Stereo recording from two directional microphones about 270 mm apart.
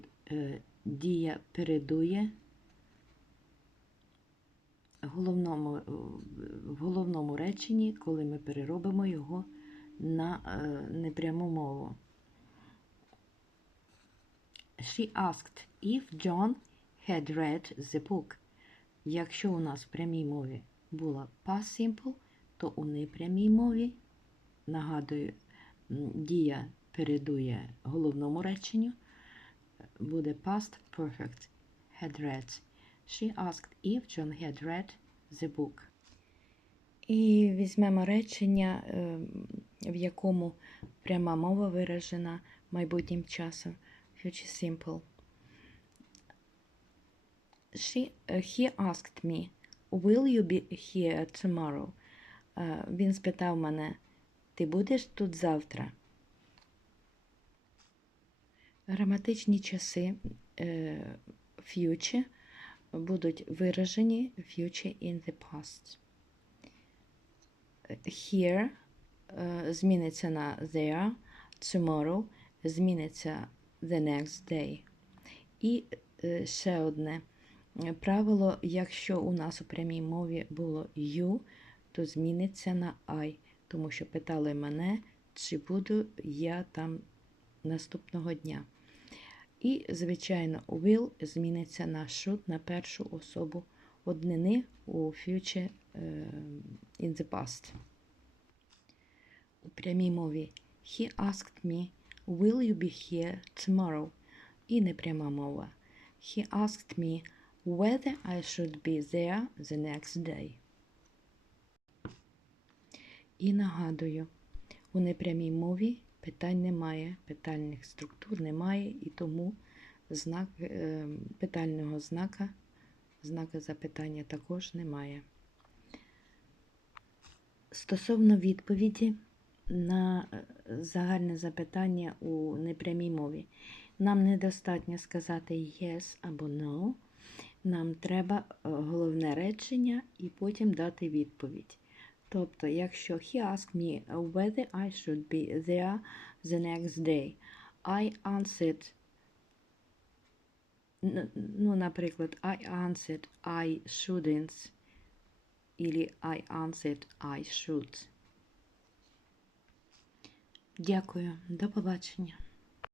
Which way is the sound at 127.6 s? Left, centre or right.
Centre.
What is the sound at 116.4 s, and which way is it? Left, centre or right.
Speech, centre.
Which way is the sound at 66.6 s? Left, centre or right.
Centre.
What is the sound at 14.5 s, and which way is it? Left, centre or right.
Speech, centre.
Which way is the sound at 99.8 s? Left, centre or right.
Centre.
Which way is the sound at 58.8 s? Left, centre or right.
Centre.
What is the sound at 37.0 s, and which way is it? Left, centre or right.
Speech, centre.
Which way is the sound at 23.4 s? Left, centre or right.
Centre.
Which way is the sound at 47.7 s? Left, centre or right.
Centre.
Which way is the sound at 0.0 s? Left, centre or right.
Centre.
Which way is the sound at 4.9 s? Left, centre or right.
Centre.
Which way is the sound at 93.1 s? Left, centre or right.
Centre.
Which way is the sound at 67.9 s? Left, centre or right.
Centre.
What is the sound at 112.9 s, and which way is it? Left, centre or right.
Speech, centre.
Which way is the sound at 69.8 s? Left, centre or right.
Centre.